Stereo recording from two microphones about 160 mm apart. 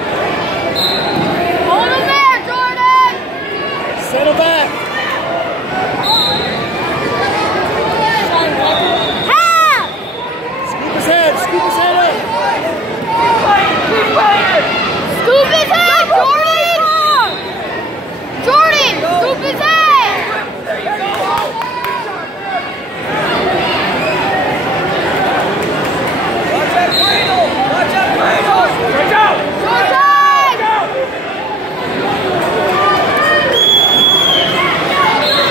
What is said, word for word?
Hold him there, Jordan! Settle back. Half! Scoop his head, scoop his head up. Scoop his head, Jordan! Jordan, scoop his head!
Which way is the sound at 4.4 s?
40° left (ahead or behind).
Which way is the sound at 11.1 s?
40° left (ahead or behind).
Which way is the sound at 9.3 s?
10° left (ahead or behind).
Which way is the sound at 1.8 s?
5° right (ahead or behind).